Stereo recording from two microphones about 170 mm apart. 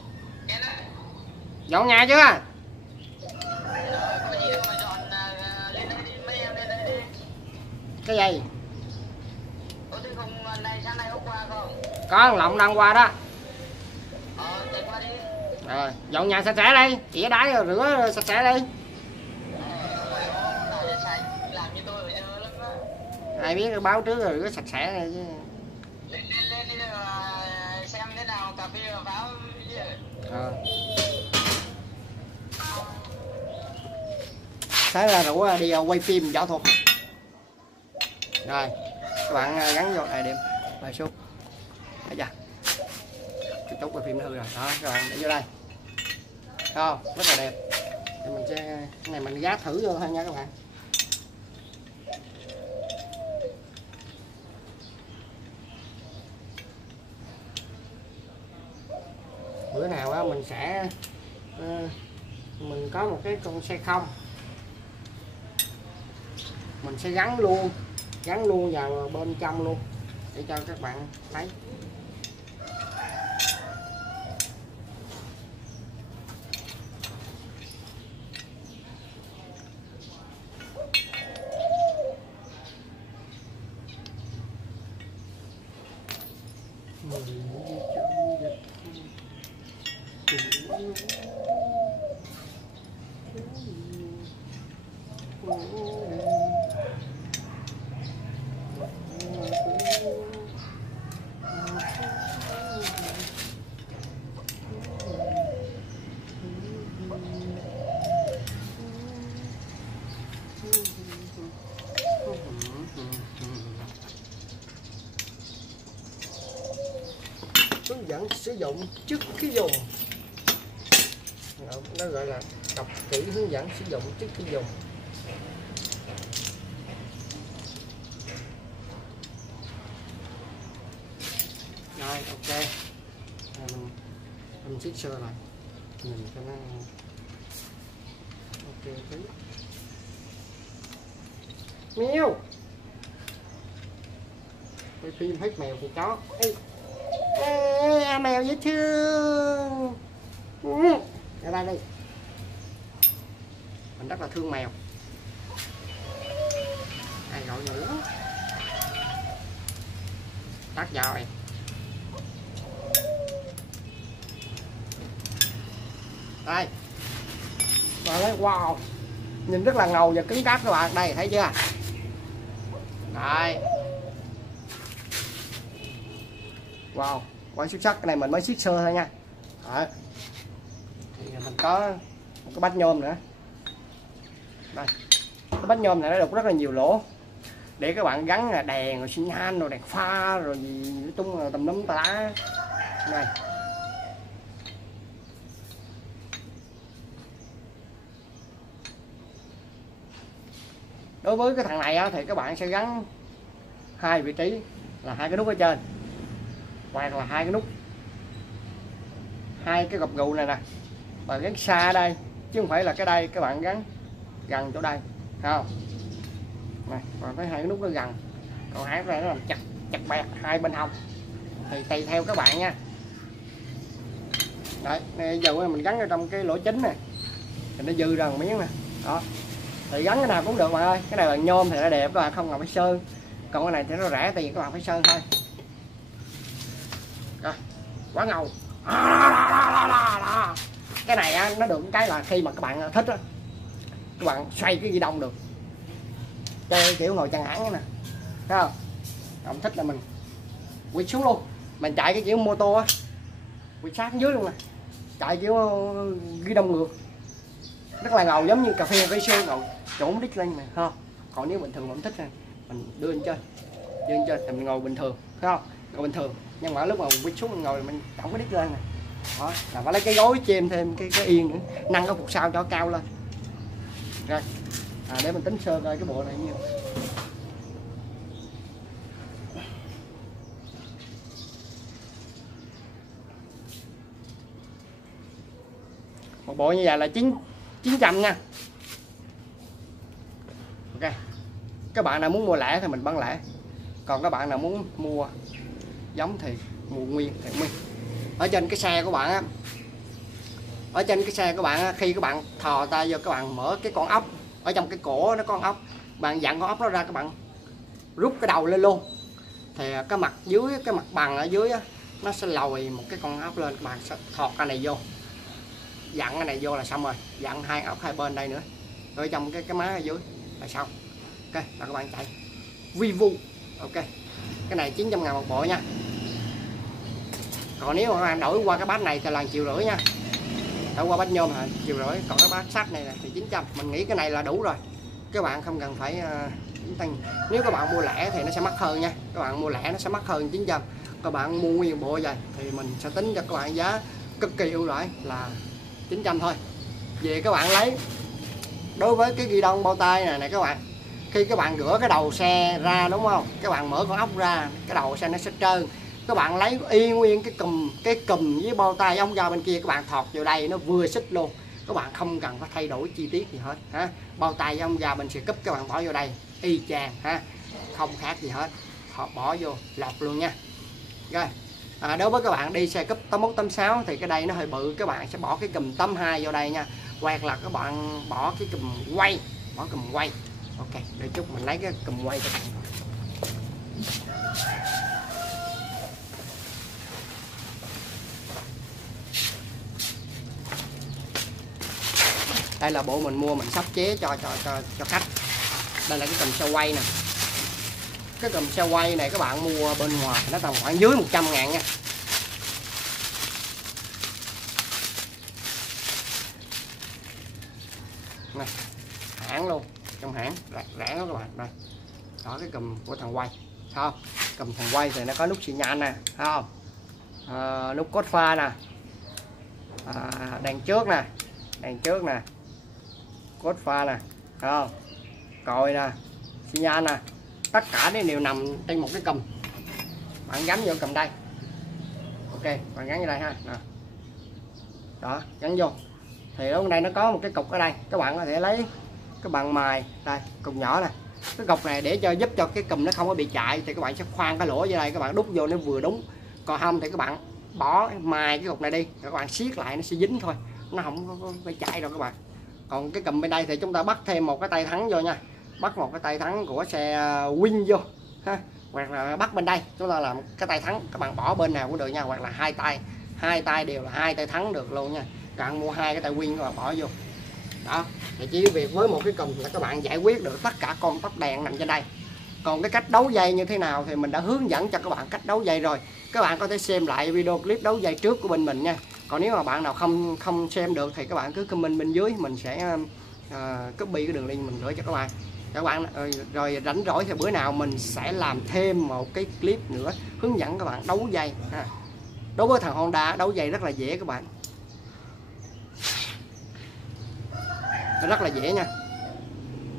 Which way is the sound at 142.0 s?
5° right (ahead or behind).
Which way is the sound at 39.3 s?
Centre (ahead or behind).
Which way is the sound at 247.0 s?
15° left (ahead or behind).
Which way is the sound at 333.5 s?
Centre (ahead or behind).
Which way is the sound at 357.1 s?
Centre (ahead or behind).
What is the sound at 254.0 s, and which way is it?
Speech, 10° left (ahead or behind).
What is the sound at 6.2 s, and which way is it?
Vehicle, 20° left (ahead or behind).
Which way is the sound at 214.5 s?
5° left (ahead or behind).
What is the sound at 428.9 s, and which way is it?
Speech, centre (ahead or behind).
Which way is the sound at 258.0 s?
10° left (ahead or behind).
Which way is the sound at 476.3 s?
Centre (ahead or behind).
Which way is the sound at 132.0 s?
Centre (ahead or behind).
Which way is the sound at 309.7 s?
Centre (ahead or behind).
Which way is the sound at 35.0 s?
5° right (ahead or behind).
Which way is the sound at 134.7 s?
Centre (ahead or behind).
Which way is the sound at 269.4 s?
Centre (ahead or behind).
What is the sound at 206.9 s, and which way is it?
Speech, 5° left (ahead or behind).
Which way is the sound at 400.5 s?
5° right (ahead or behind).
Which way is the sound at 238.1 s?
5° right (ahead or behind).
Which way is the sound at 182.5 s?
15° left (ahead or behind).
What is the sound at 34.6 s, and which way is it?
Rub, 5° left (ahead or behind).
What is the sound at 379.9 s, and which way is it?
Speech, centre (ahead or behind).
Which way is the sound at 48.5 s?
Centre (ahead or behind).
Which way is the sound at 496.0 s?
5° left (ahead or behind).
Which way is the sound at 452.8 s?
Centre (ahead or behind).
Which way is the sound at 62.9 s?
5° right (ahead or behind).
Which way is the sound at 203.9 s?
10° left (ahead or behind).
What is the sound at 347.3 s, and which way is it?
Speech, centre (ahead or behind).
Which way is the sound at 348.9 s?
Centre (ahead or behind).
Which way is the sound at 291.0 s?
5° left (ahead or behind).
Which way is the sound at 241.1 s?
Centre (ahead or behind).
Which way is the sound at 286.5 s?
5° left (ahead or behind).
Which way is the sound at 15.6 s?
5° right (ahead or behind).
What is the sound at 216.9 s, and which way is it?
Speech, 5° left (ahead or behind).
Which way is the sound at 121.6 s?
Centre (ahead or behind).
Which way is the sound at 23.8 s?
Centre (ahead or behind).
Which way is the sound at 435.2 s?
15° left (ahead or behind).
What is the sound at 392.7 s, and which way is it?
Speech, 5° right (ahead or behind).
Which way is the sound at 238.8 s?
10° right (ahead or behind).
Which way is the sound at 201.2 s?
5° left (ahead or behind).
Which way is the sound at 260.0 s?
10° right (ahead or behind).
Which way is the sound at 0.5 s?
20° left (ahead or behind).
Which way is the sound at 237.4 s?
5° right (ahead or behind).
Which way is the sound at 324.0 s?
Centre (ahead or behind).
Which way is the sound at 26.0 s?
15° left (ahead or behind).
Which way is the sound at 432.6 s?
5° left (ahead or behind).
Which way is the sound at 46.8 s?
Centre (ahead or behind).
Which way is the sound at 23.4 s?
Centre (ahead or behind).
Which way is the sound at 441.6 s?
5° left (ahead or behind).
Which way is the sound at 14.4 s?
20° left (ahead or behind).